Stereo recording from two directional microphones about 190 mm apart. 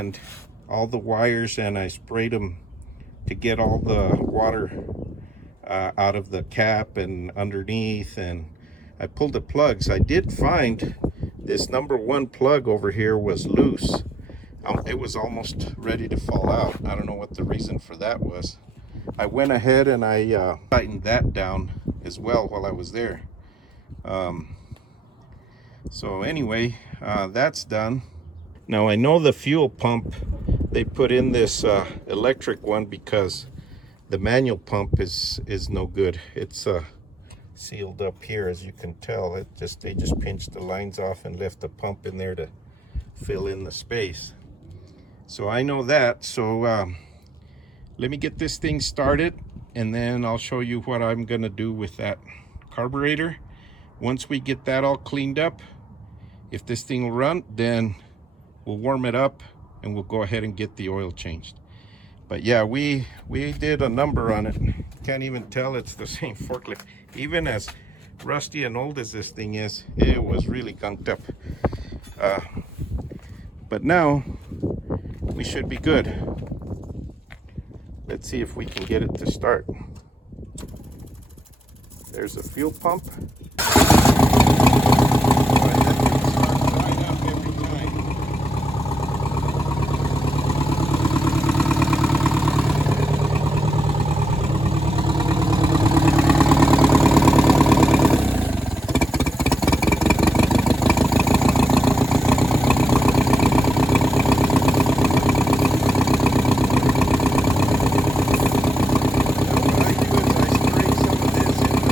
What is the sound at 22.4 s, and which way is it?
Speech, centre (ahead or behind).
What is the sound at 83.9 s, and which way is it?
Vehicle, 15° left (ahead or behind).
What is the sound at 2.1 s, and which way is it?
Speech, 45° left (ahead or behind).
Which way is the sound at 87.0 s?
35° left (ahead or behind).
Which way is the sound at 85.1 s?
15° left (ahead or behind).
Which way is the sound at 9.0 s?
5° left (ahead or behind).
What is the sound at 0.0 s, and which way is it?
Speech, 10° left (ahead or behind).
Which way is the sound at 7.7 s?
45° left (ahead or behind).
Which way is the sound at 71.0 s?
Centre (ahead or behind).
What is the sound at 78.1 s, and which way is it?
Speech, 5° right (ahead or behind).